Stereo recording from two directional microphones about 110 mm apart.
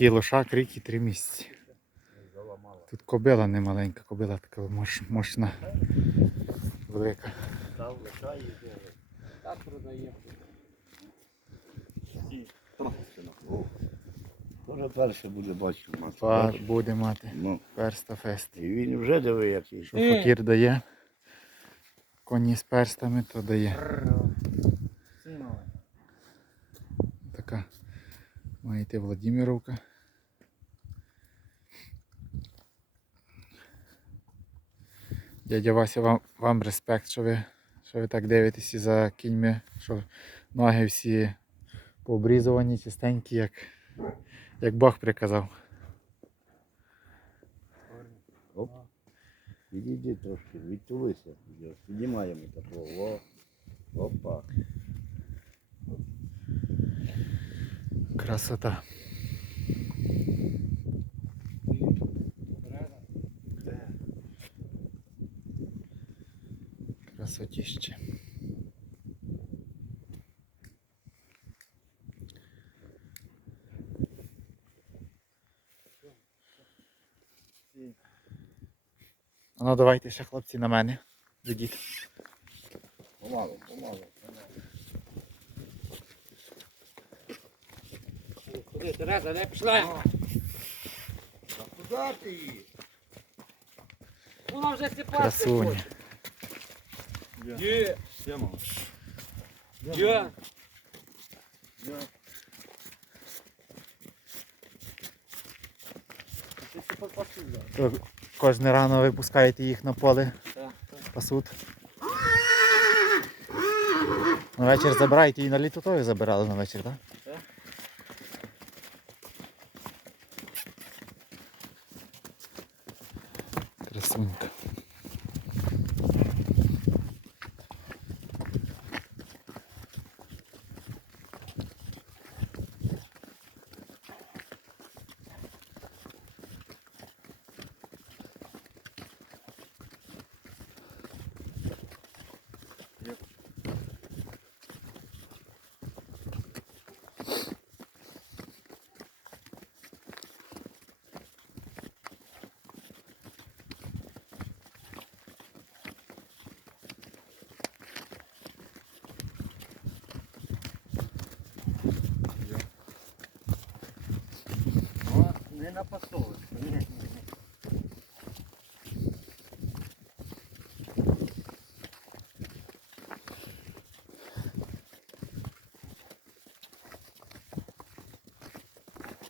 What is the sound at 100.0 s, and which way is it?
Speech, 70° right (ahead or behind).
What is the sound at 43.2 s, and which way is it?
Speech, 5° right (ahead or behind).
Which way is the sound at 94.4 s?
55° right (ahead or behind).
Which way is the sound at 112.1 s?
35° left (ahead or behind).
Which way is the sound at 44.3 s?
10° right (ahead or behind).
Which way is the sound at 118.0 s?
Centre (ahead or behind).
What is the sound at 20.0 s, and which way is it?
Speech, 70° right (ahead or behind).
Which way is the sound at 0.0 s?
10° right (ahead or behind).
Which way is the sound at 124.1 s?
75° left (ahead or behind).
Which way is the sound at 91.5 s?
20° right (ahead or behind).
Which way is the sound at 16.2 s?
5° right (ahead or behind).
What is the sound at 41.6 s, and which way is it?
Speech, 20° left (ahead or behind).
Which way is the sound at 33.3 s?
Centre (ahead or behind).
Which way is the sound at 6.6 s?
20° right (ahead or behind).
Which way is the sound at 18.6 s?
90° right.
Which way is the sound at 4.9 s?
5° right (ahead or behind).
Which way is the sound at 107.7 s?
20° left (ahead or behind).